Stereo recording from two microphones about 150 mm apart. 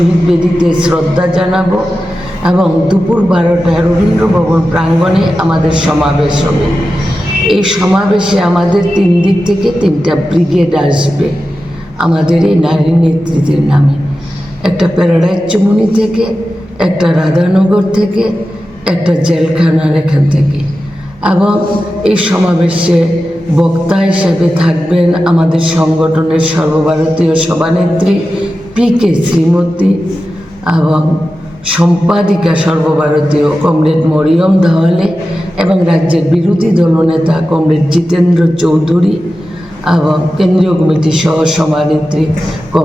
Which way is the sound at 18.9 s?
5° right (ahead or behind).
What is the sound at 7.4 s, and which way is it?
Speech, 5° right (ahead or behind).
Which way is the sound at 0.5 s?
30° right (ahead or behind).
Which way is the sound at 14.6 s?
5° right (ahead or behind).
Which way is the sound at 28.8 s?
5° right (ahead or behind).